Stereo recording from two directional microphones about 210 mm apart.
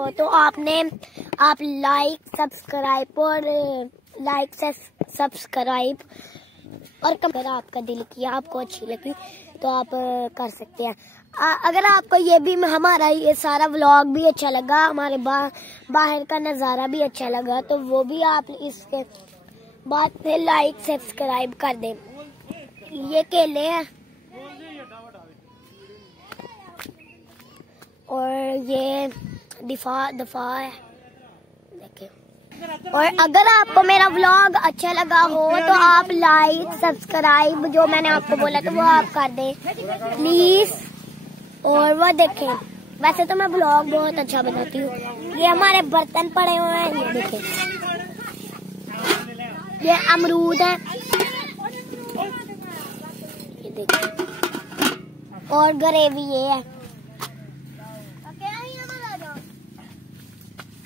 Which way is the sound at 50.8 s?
35° right (ahead or behind).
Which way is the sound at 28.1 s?
10° left (ahead or behind).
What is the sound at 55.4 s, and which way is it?
A child's voice, 20° right (ahead or behind).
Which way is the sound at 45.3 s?
10° right (ahead or behind).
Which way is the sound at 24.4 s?
Centre (ahead or behind).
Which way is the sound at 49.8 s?
10° right (ahead or behind).